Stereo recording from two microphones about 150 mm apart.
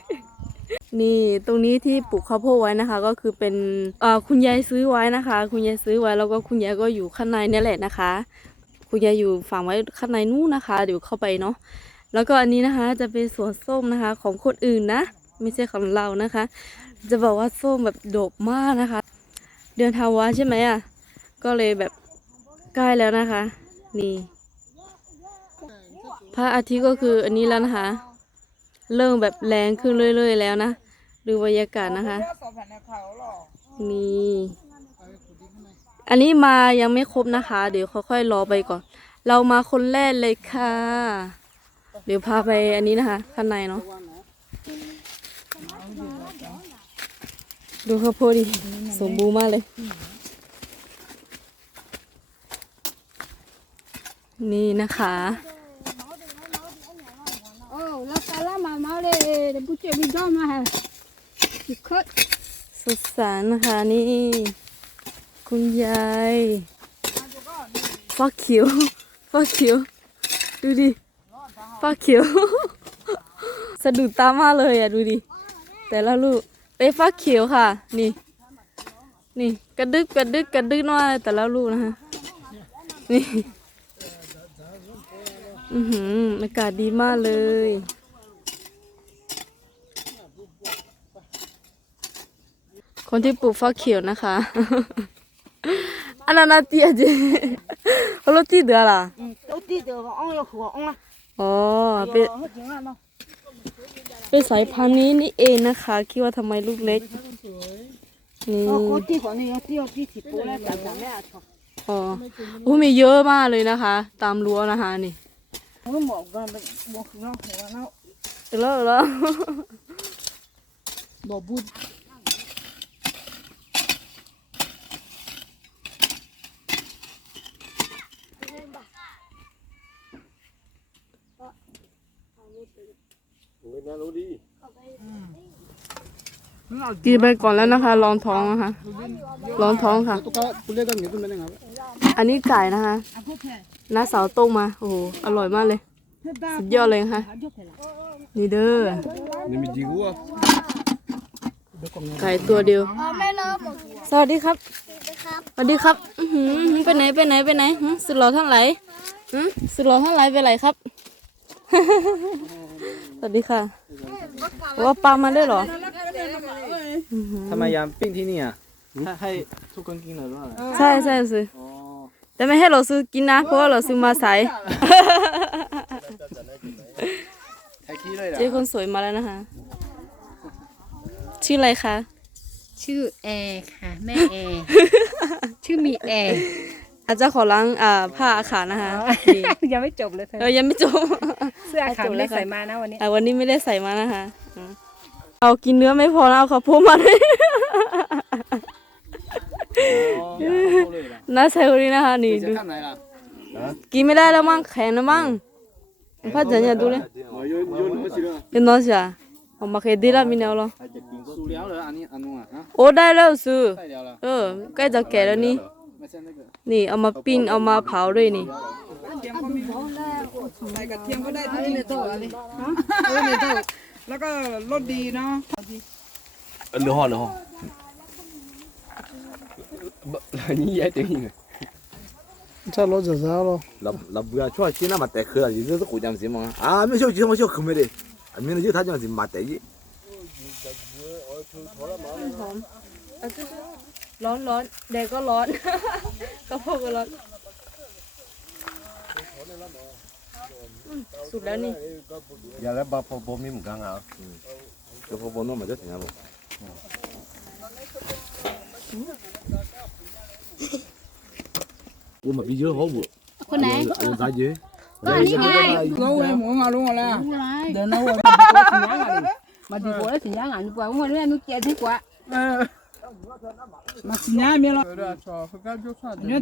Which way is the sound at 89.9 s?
50° left (ahead or behind).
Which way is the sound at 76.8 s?
5° right (ahead or behind).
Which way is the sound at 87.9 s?
55° left (ahead or behind).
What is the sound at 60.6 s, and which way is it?
Cutlery, 30° left (ahead or behind).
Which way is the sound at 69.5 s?
65° left (ahead or behind).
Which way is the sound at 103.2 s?
40° left (ahead or behind).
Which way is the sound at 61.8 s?
50° left (ahead or behind).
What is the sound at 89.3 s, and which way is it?
Vehicle, 55° left (ahead or behind).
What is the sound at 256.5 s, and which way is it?
Speech, 55° left (ahead or behind).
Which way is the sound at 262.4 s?
35° right (ahead or behind).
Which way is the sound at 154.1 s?
20° right (ahead or behind).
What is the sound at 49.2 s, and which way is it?
Speech, 30° right (ahead or behind).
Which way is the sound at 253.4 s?
15° left (ahead or behind).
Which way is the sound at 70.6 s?
20° left (ahead or behind).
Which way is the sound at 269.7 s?
35° left (ahead or behind).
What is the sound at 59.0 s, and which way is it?
Speech, 15° left (ahead or behind).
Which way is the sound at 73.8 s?
10° right (ahead or behind).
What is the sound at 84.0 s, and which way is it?
Stir, 70° left (ahead or behind).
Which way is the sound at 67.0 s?
35° left (ahead or behind).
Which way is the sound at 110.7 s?
40° left (ahead or behind).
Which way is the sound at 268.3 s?
5° right (ahead or behind).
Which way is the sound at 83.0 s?
Centre (ahead or behind).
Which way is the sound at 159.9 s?
50° right (ahead or behind).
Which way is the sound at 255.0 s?
15° left (ahead or behind).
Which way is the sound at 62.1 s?
90° left.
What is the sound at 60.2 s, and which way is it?
Speech, centre (ahead or behind).